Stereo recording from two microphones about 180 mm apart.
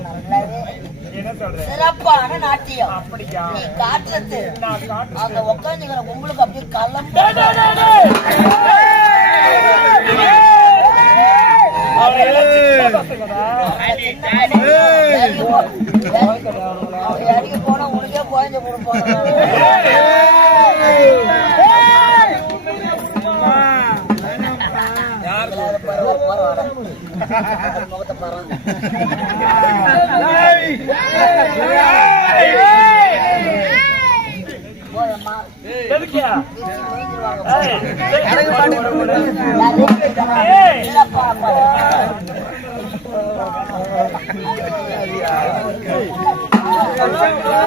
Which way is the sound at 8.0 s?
70° left (ahead or behind).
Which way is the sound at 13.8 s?
85° left.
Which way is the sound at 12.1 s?
60° left (ahead or behind).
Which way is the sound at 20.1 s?
70° left (ahead or behind).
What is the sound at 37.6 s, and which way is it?
Speech, 70° left (ahead or behind).